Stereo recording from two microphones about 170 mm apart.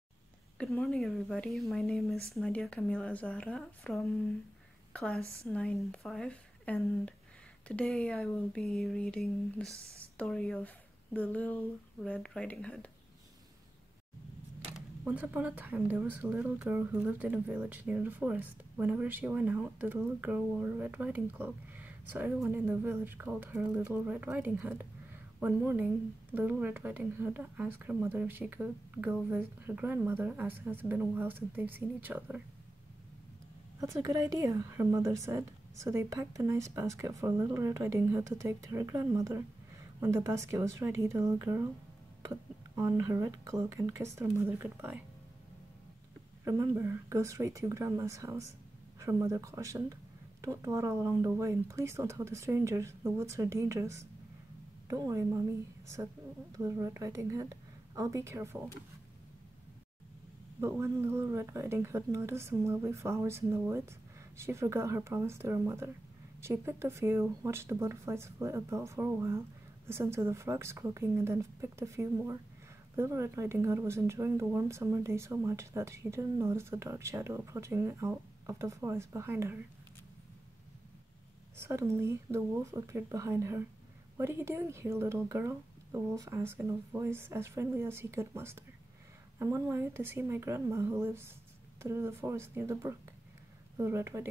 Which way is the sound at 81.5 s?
15° right (ahead or behind).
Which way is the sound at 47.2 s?
20° right (ahead or behind).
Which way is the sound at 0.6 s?
5° left (ahead or behind).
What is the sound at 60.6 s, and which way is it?
Speech, 15° right (ahead or behind).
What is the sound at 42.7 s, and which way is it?
A woman's voice, 15° right (ahead or behind).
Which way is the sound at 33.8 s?
20° right (ahead or behind).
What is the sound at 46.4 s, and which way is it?
A woman's voice, 20° right (ahead or behind).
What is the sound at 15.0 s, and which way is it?
Speech, 10° right (ahead or behind).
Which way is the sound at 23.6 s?
5° right (ahead or behind).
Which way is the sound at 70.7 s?
15° right (ahead or behind).